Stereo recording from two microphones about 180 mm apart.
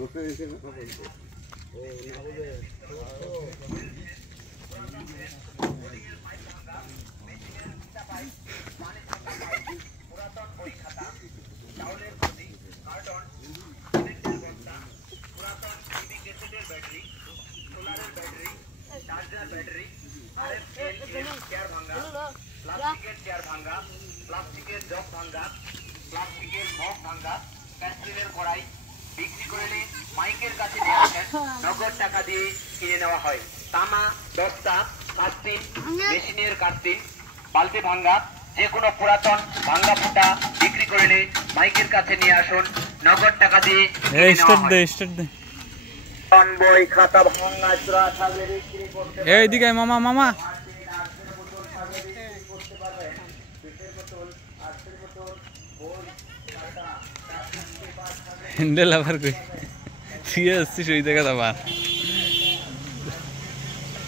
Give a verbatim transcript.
প্লাস্টিকের চেয়ার ভাঙ্গা, প্লাস্টিকের জগ ভাঙ্গা, প্লাস্টিকের মগ ভাঙ্গা, ক্যাস্টিলের কড়াই বিক্রি করলে মাইকের কাছে নিয়ে আসেন, নগদ টাকা দিয়ে কিনে নেওয়া হয়। তামা, দস্তা, কাস্টিন, মেশিনের কাস্টিন, বালতি ভাঙ্গা, যে কোনো পুরাতন ভাঙ্গা ফুটা বিক্রি করলে মাইকের কাছে নিয়ে আসুন, নগদ টাকা দিয়ে কিনে নেওয়া হয়। বই খাতা ভাঙ্গা চূড়া ছাগলে বিক্রি করতে এইদিকে মামা মামা হ্যান্ডেল আবার কই ঠিক আছে সেই জায়গা আবার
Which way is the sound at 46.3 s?
65° left (ahead or behind).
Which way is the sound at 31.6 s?
60° left (ahead or behind).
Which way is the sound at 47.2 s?
45° left (ahead or behind).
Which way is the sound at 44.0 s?
10° left (ahead or behind).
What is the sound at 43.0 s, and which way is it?
A man's voice, 65° left (ahead or behind).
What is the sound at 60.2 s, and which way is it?
Speech, 5° left (ahead or behind).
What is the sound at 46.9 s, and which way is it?
Speech, 90° left.